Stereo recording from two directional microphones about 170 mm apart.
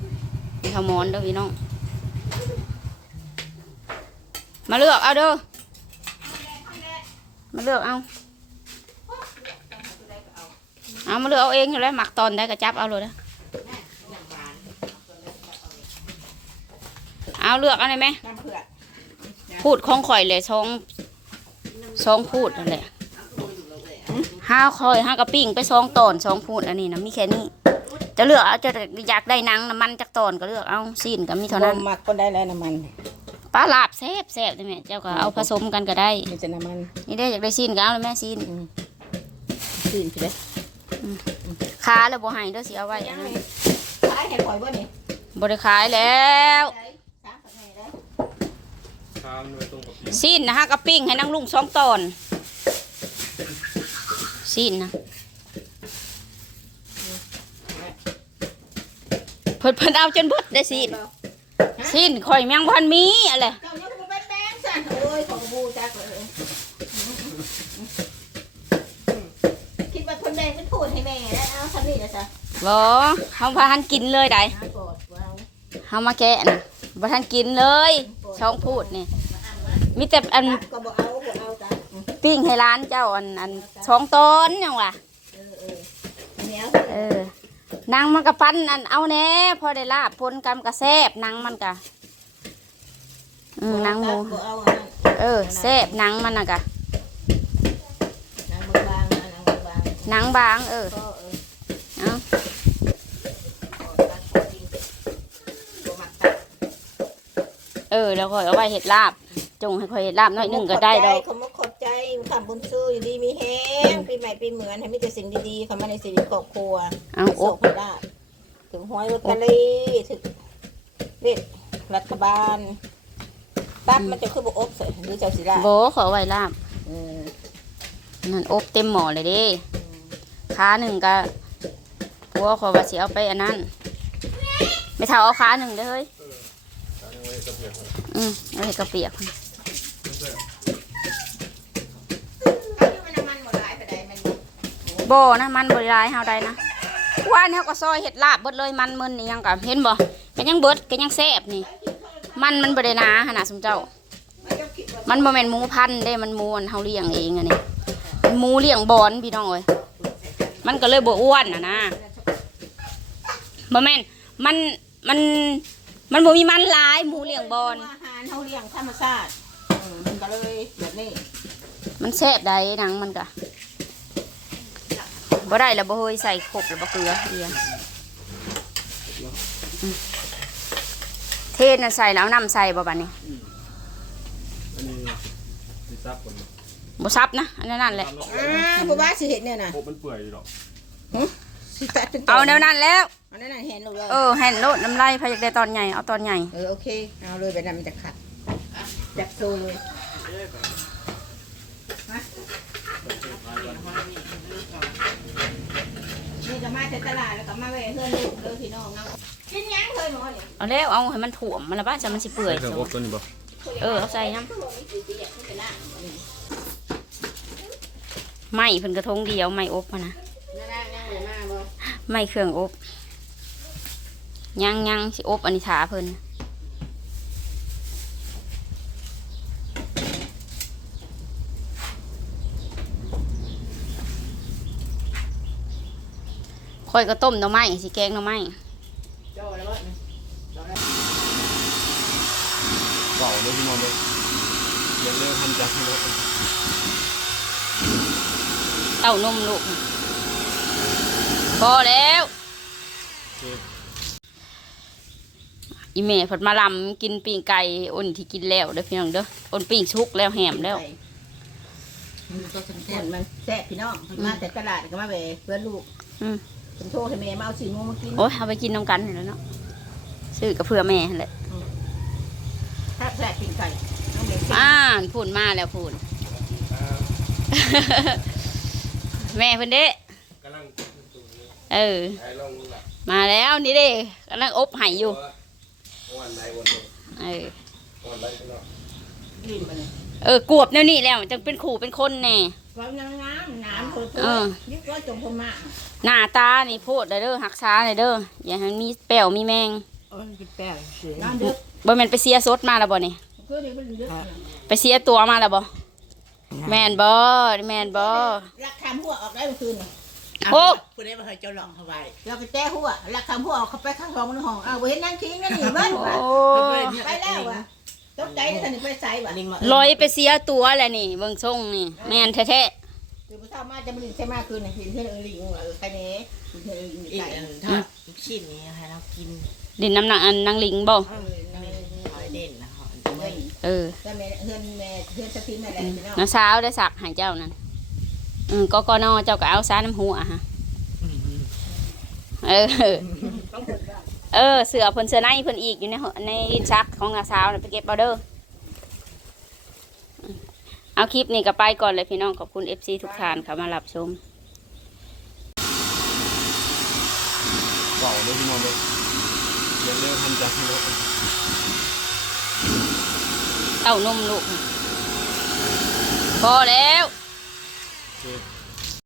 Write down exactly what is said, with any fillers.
มีข้าวหมอนเด้อพี่น้องมาเลือกเอาเด้อมาเลือกเอาเอามาเลือกเอาเองอยู่แล้วหมักตอนได้กระจับเอาเลยนะเอาเลือกเอาได้ไหมพูดของข่อยเลยช่องช่องพูดอะไรห้าข่อยห้ากระปิ้งไปช่องตอนช่องพูดอันนี้นะมีแค่นี้จะเลือกเอาจะอยากได้หนังน้ำมันจากตอนก็เลือกเอาซีนกับมีเท่านั้นหมักก็ได้แล้วน้ำมันปลาลาบแซ่บแซ่บได้ไหมเจ้าก็เอาผสมกันก็ได้มีแต่น้ำมันนี่ได้อยากได้ซีนก็เอาเลยแม่ซีนซีนใช่ไหมค้าแล้วบ่ให้เด้อสิเอาไว้ขายแค่ข่อยบ่นี่บ่ได้ขายแล้วซีนนะฮะกระปิ้งให้นั่งลุงสองตอนซีนนะเพิ่นเพิ่นเอาจนเบิดได้ซีนซีนข่อยแมงวันมีอะไรคิดว่าคนแดงเป็นพูดให้แม่แล้วเอาทำนี่นะจ๊ะบ่เขาพาท่านกินเลยได้เขามาแกะนะพาท่านกินเลยช่องพูดนี่มีแต่อันปิ้งให้ร้านเจ้าอันอันช่องต้นยังวะเออนางมันกะปั้นอันเอาแน่พอได้ลาบพนกำกระแซบนางมันกะอืมนางหมูเออแซบนางมันน่ะกะนางบางเออเอาเออแล้วค่อยเอาไว้เห็ดลาบจงให้ค่อยเห็ดลาบน้อยหนึ่งก็ได้ดอกเขามาขอบใจทำบุญซื้ออยู่ดีมีแห้งปีใหม่ปีเหมือนให้มีแต่สิ่งดีๆเข้ามาในชีวิตครอบครัวเอาโอ้ได้ถึงห้อยลอตเตอรี่ถึงเด็ดรัฐบาลตับมันจะคือบุอบเสร็จหรือเจ้าศิลาโบขอไว้ลาบนั่นอบเต็มหม้อเลยดิขาหนึ่งก็พัวขอว่าสิเอาไปอันนั้นไม่เท่าเอาขาหนึ่งได้เฮ้ยอืมเอาให้กระเปียกบ่นะมันบริลายเฮาได้นะว่านเฮาก็ซอยเห็ดลาบเบิดเลยมันมึนนี่ยังกับเห็นบ่ก็ยังเบิดก็ยังแซ่บนี่มันมันบริณาขนาดสมเจ้ามันบ่แม่นหมูพันธุ์ได้มันหมูอันเฮาเลี้ยงเองอันนี้หมูเลี้ยงบอนพี่น้องเอ้ยมันก็เลยบ่อ้วนน่ะนะบ่แม่นมันมันมันบ่มีมันหลายหมูเลี้ยงบอนอาหารเฮาเลี้ยงธรรมชาติมันก็เลยแบบนี้มันแซ่บได้หนังมันก็บ่ได้แล้วบ่เฮยใส่ขบแล้วบ่เกลือเอียเทศน่ะใส่แล้วน้ำใส่บ่บัดนี้อันนี้สิซับบ่บ่ซับนะอันนั้นแหละอ้าบ่ว่าสิเฮ็ดเนี่ยน่ะโอ้มันเปื่อยอยู่ดอก เอาแนวนั้นแล้วเอาแนวนั้นแห่นโลดเลยเออแห่นโลดน้ำลายพายได้ตอนใหญ่เอาตอนใหญ่เออโอเคเอาเลยแบบนั้นมันจะขัดจับโซ่เลยนี่ก็มาจากตลาดแล้วก็มาแวะเพื่อนลูกเลยพี่น้องเอากินยังเลยหมอเนี่ยเอาแล้วเอาให้มันถ่วมมันละบ้านจะมันสิเปื่อยเออเอาใส่น้ำไม่เพิ่นกระทงเดียวไม่อบมานะไม่เครื่องอบยังยังสิอบอันนี้ถาเพิ่นค่อยก็ต้มหน่อไม้สิแกงหน่อไม้เป่าเลยพี่น้องเลยเดี๋ยวเริ่มทำจากที่รถเต้านมลูกพอแล้วอีเมย์ผัดมาลำกินปิ้งไก่อ้นที่กินแล้วเด้อพี่น้องเด้ออ้นปิ้งชุกแล้วแหมแล้วมันก็สำคัญมันแซ่บพี่น้องมาแต่ตลาดก็มาไปเพื่อนลูกผมโทรให้แม่มาเอาสีม่วงมากินโอ้ยเอาไปกินน้ำกันแล้วเนาะซื้อกับเพื่อแม่แหละแซ่บแซ่บปิ้งไก่อ่าพูนมาแล้วพูนแม่เพิ่นเด้เออมาแล้วนี่เด้กำลังอบไห่อยู่เออเออกวบแนวนี้แล้วจังเป็นขู่เป็นคนแน่น้ำน้ำน้ำเออนี่ก็จมพม่าหน้าตานี่พูดเด้อหักช้าเลยเด้ออย่าให้มีแป้วมีแมงบ่แม่นไปเสียสดมาแล้วบ่นี่ไปเสียตัวมาแล้วบ่แมนบ่แมนบ่รักคำหัวออกได้เมื่อคืนโอ้คุณได้มาเคยเจ้าหลองเขาไว้เราไปแจ้หัวรักคำหัวออกเขาไปข้างท้องมันห้องเอาเห็นนั่งทิ้งนั่นนี่บ้านไปแล้วอ่ะตกใจท่านนี่ไปใส่บ่ลอยไปเสียตัวแหละนี่เบิ่งส่งนี่แมนแท้ๆคือพระเจ้ามาจะมาลิงใช่มากคืนนี่เห็นเพื่อนลิงว่าเออใครเนี้ยเพื่อนลิงอีกถ้าลูกชิ้นนี้ให้เรากินดินน้ำหนักอันนางลิงบ่เออเพื่อนแม่เพื่อนแม่เพื่อนสติแม่อะไรน้าสาวได้สักหายเจ้านั่นอืมก็ก็นอเจ้าก็เอาซาน้ำหัวฮะเออเออเสือเพิ่นเสือในเพิ่นอีกอยู่ในในดินชักของน้าสาวไปเก็บเอาเด้อเอาคลิปนี้ก็ไปก่อนเลยพี่น้องขอบคุณ เอฟ ซี ทุกท่านค่ะมารับชมเป่าเลยพี่น้องเลยเดี๋ยวเริ่มทำจากที่รถเต้านมลูกพอแล้ว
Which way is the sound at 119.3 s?
40° right (ahead or behind).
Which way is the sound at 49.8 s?
Centre (ahead or behind).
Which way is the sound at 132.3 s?
10° left (ahead or behind).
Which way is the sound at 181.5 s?
10° left (ahead or behind).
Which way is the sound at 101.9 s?
10° left (ahead or behind).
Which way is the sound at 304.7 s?
10° left (ahead or behind).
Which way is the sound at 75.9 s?
15° left (ahead or behind).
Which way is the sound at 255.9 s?
Centre (ahead or behind).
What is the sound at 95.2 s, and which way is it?
Chopping, 10° left (ahead or behind).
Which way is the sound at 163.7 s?
10° left (ahead or behind).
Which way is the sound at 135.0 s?
10° left (ahead or behind).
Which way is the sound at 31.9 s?
35° right (ahead or behind).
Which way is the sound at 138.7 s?
5° left (ahead or behind).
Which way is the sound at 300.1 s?
35° left (ahead or behind).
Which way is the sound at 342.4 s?
5° left (ahead or behind).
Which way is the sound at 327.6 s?
75° left (ahead or behind).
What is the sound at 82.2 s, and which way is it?
A woman's voice, 15° left (ahead or behind).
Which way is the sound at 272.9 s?
30° left (ahead or behind).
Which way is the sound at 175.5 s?
5° left (ahead or behind).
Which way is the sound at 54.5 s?
Centre (ahead or behind).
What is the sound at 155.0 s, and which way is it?
A woman's voice, 5° left (ahead or behind).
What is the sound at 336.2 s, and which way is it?
A woman's voice, 10° left (ahead or behind).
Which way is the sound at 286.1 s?
15° left (ahead or behind).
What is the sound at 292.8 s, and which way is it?
A woman's voice, 40° right (ahead or behind).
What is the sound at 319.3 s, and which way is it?
Speech, 30° left (ahead or behind).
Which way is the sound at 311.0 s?
70° left (ahead or behind).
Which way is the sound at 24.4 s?
Centre (ahead or behind).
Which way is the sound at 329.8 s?
5° left (ahead or behind).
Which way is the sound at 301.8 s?
10° left (ahead or behind).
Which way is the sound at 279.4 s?
Centre (ahead or behind).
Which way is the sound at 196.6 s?
70° left (ahead or behind).